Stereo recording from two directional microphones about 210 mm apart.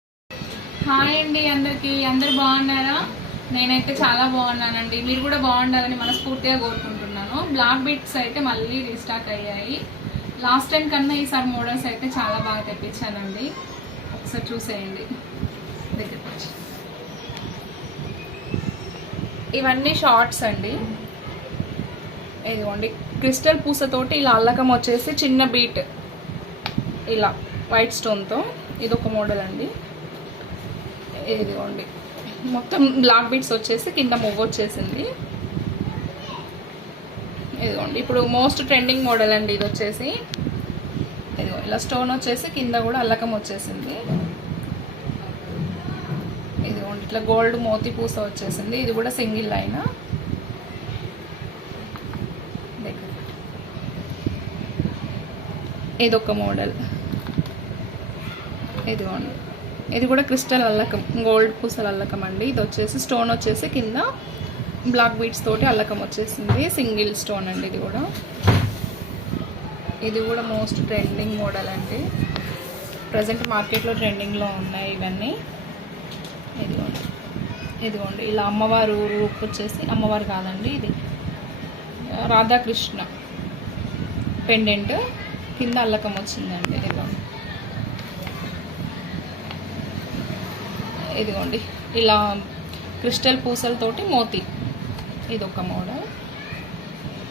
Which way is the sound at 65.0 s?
30° right (ahead or behind).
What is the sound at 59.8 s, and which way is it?
Speech, 30° right (ahead or behind).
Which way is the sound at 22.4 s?
30° right (ahead or behind).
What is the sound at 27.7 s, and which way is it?
A woman's voice, 30° right (ahead or behind).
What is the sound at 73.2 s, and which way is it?
Speech, 15° right (ahead or behind).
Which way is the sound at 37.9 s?
30° right (ahead or behind).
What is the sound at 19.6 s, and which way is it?
A woman's voice, 25° right (ahead or behind).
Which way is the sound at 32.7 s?
30° right (ahead or behind).